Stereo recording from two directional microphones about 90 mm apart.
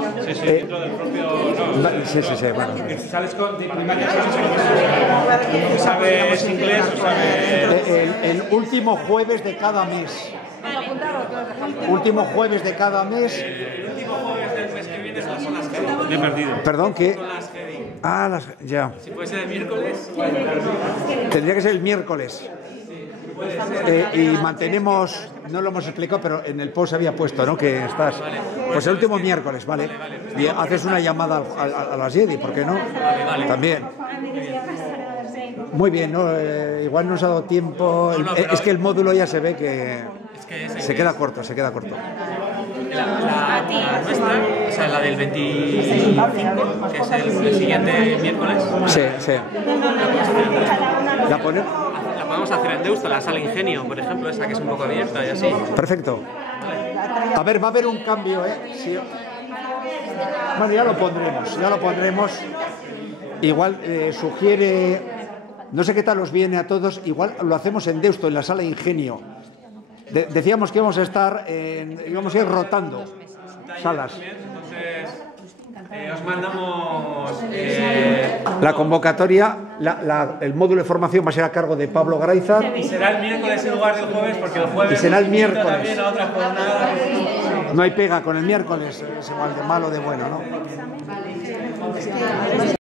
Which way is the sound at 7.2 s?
5° left (ahead or behind).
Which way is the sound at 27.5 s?
25° left (ahead or behind).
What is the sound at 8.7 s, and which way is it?
Speech, 55° left (ahead or behind).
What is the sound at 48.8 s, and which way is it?
Speech, 35° left (ahead or behind).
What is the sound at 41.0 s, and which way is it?
A man's voice, 35° left (ahead or behind).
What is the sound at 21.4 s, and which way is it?
Speech, 35° left (ahead or behind).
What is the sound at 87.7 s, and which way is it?
A man's voice, 25° left (ahead or behind).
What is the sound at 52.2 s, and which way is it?
Speech, 10° left (ahead or behind).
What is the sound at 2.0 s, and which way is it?
A man's voice, 50° left (ahead or behind).